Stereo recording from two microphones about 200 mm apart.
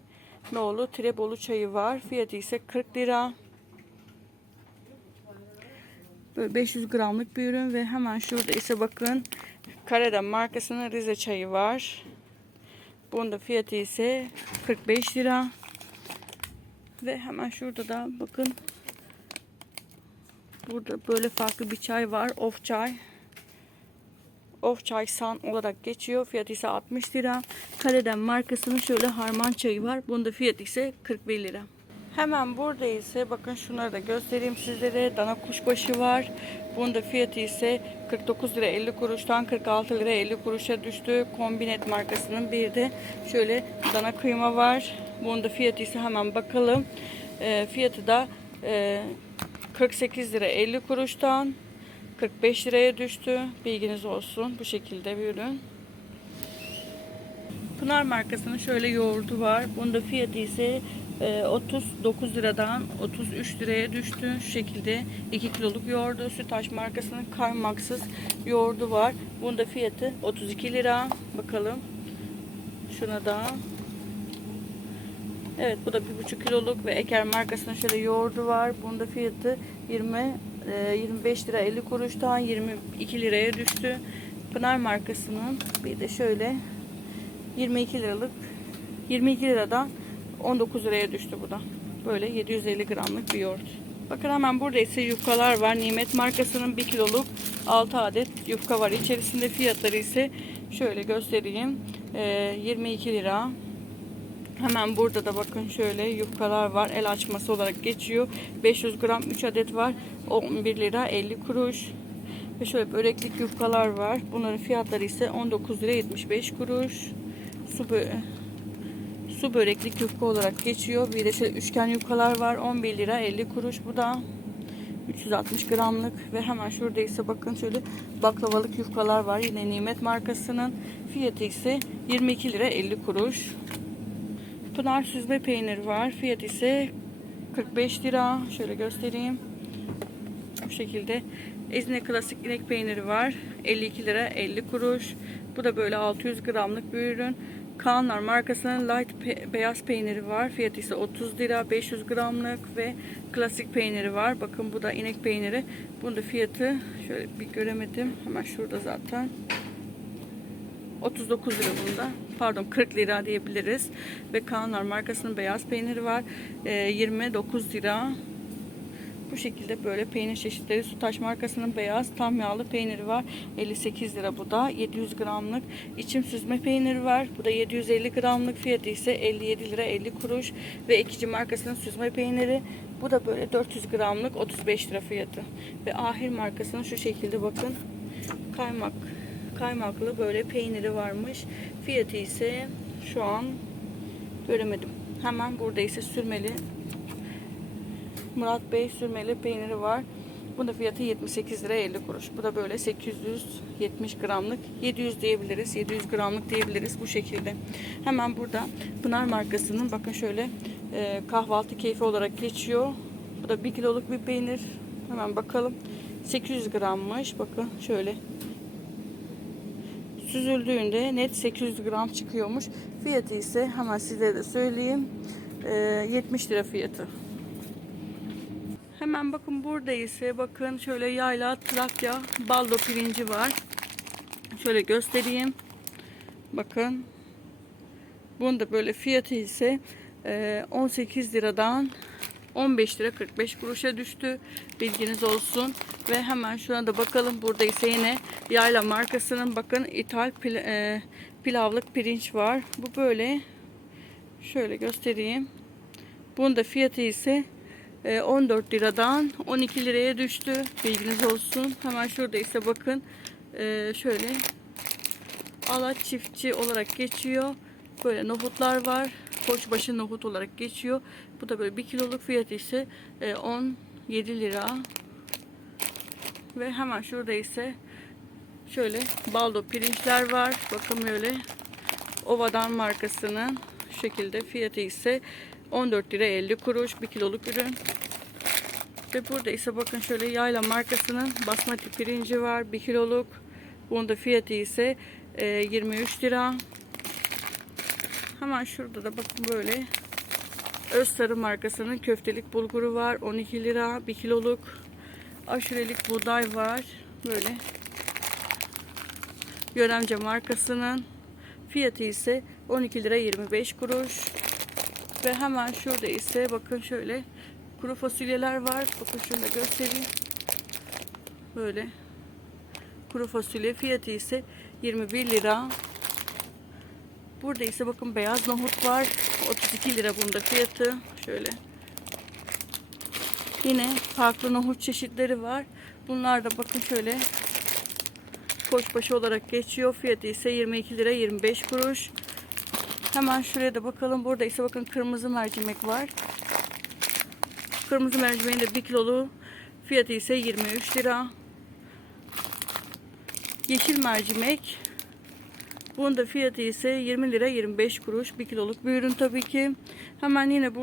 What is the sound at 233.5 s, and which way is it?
Crumpling, 45° right (ahead or behind).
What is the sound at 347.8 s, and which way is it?
Speech, centre (ahead or behind).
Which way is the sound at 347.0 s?
60° right (ahead or behind).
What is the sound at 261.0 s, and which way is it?
Speech, 50° right (ahead or behind).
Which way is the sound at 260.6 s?
35° right (ahead or behind).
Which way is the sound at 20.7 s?
5° right (ahead or behind).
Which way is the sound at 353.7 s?
40° right (ahead or behind).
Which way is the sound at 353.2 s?
40° right (ahead or behind).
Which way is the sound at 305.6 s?
65° right (ahead or behind).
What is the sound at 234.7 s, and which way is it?
Speech, 10° right (ahead or behind).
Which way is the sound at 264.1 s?
60° right (ahead or behind).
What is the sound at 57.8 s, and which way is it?
Speech, centre (ahead or behind).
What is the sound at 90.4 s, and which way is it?
Speech, 10° right (ahead or behind).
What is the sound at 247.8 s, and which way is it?
Speech, 25° right (ahead or behind).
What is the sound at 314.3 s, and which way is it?
Crumpling, 40° right (ahead or behind).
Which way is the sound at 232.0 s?
60° right (ahead or behind).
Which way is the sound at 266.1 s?
Centre (ahead or behind).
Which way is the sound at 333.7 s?
Centre (ahead or behind).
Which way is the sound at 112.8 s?
15° right (ahead or behind).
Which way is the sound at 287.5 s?
60° right (ahead or behind).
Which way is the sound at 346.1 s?
35° right (ahead or behind).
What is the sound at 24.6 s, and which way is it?
Speech, 5° right (ahead or behind).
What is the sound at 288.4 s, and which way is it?
Crumpling, 60° right (ahead or behind).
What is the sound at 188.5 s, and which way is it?
Speech, centre (ahead or behind).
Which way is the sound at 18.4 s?
45° right (ahead or behind).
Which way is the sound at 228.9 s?
Centre (ahead or behind).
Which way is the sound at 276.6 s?
5° right (ahead or behind).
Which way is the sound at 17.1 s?
10° right (ahead or behind).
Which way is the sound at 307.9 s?
50° right (ahead or behind).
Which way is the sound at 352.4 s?
25° right (ahead or behind).